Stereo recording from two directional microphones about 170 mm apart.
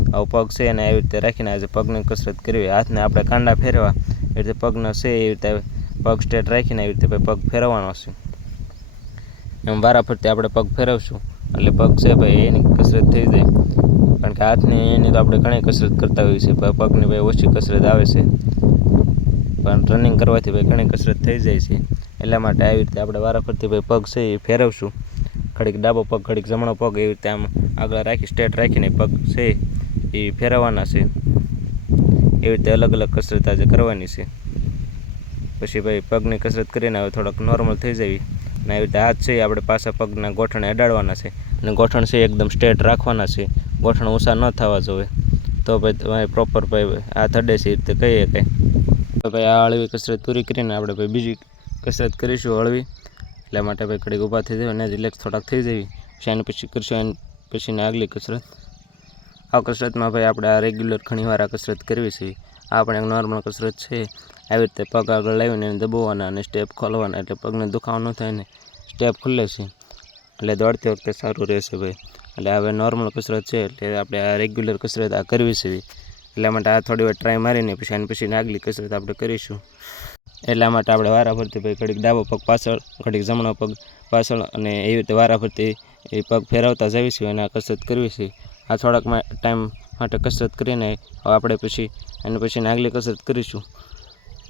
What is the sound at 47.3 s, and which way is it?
Speech, 40° left (ahead or behind).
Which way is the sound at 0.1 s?
30° left (ahead or behind).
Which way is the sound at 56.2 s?
35° left (ahead or behind).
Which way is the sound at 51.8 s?
40° left (ahead or behind).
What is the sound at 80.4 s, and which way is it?
Speech, 35° left (ahead or behind).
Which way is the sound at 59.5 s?
25° left (ahead or behind).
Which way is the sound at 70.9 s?
30° left (ahead or behind).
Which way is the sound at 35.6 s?
25° left (ahead or behind).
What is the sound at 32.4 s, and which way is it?
Speech, 30° left (ahead or behind).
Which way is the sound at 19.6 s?
30° left (ahead or behind).